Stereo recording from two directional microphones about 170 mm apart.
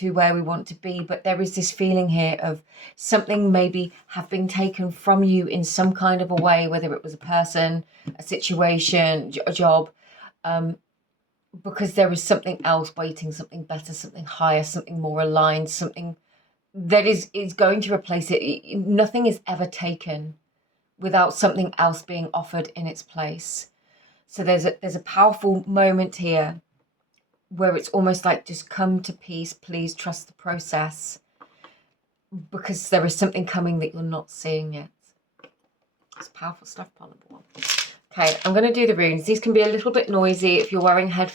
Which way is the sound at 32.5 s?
40° right (ahead or behind).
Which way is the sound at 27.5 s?
35° right (ahead or behind).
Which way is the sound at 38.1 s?
35° right (ahead or behind).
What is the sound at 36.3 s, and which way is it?
Speech, 40° right (ahead or behind).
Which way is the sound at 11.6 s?
40° right (ahead or behind).